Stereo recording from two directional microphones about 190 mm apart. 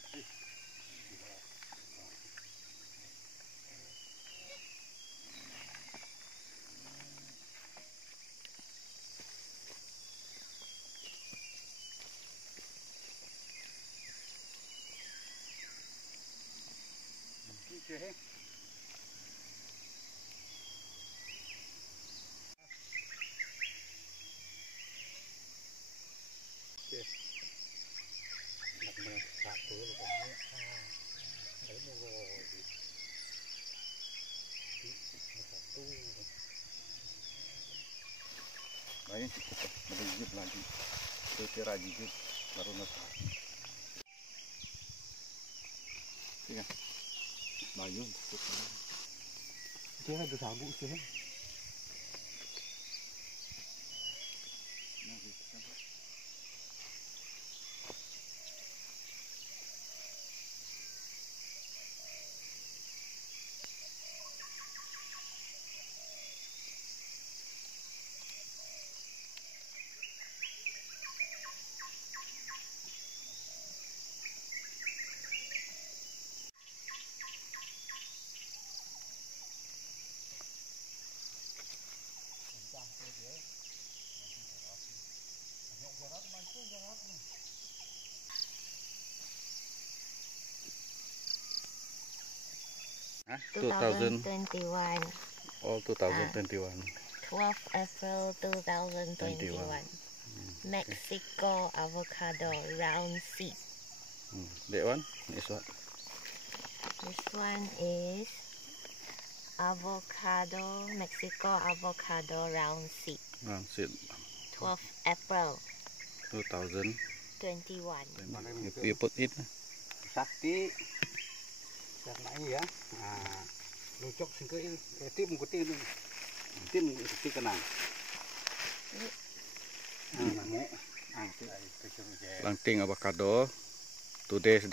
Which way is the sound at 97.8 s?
40° left (ahead or behind).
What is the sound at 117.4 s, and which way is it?
Speech, 25° left (ahead or behind).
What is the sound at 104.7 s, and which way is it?
Speech, 20° right (ahead or behind).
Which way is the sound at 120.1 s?
5° left (ahead or behind).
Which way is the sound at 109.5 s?
35° left (ahead or behind).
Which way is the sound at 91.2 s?
55° left (ahead or behind).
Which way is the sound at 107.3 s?
30° left (ahead or behind).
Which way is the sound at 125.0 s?
10° left (ahead or behind).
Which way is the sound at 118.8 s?
15° right (ahead or behind).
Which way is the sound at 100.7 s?
40° left (ahead or behind).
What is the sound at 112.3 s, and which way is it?
Speech, 35° left (ahead or behind).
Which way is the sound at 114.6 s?
30° left (ahead or behind).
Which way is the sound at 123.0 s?
10° left (ahead or behind).